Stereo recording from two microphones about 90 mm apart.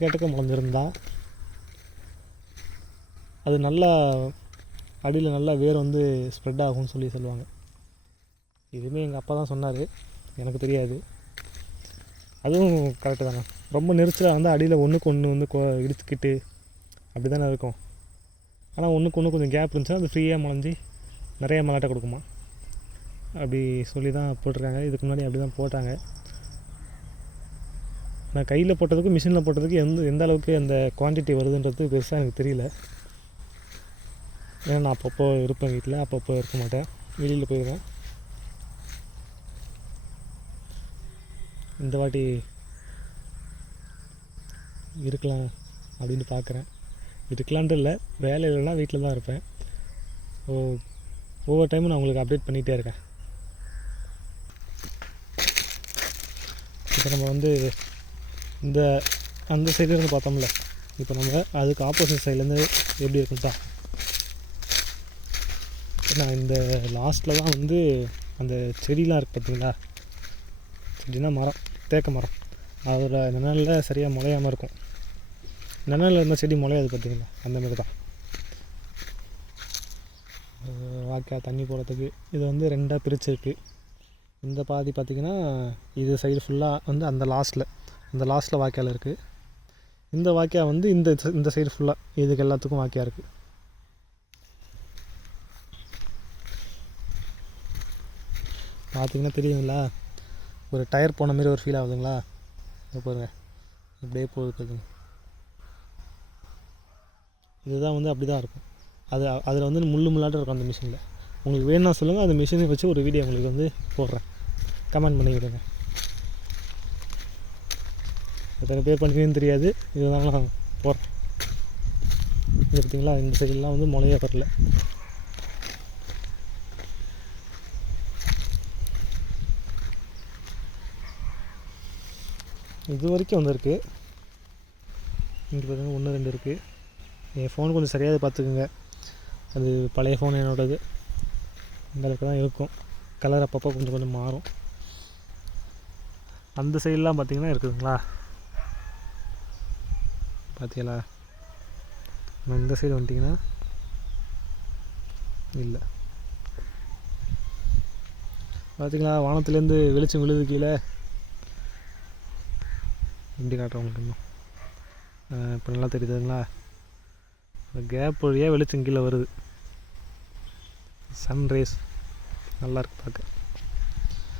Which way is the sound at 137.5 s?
35° right (ahead or behind).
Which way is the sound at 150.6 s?
10° right (ahead or behind).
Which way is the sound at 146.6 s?
30° right (ahead or behind).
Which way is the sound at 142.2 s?
90° right.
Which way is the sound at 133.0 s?
45° right (ahead or behind).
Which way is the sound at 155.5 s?
35° right (ahead or behind).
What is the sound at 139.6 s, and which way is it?
Speech, 90° right.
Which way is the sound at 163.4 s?
10° right (ahead or behind).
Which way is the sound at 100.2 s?
70° right (ahead or behind).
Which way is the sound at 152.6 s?
25° right (ahead or behind).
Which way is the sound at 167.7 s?
15° right (ahead or behind).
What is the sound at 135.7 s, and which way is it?
Speech, 20° right (ahead or behind).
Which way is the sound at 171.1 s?
35° right (ahead or behind).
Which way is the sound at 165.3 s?
10° right (ahead or behind).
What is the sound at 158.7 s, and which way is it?
Speech, 55° right (ahead or behind).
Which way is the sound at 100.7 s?
55° right (ahead or behind).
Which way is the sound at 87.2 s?
40° right (ahead or behind).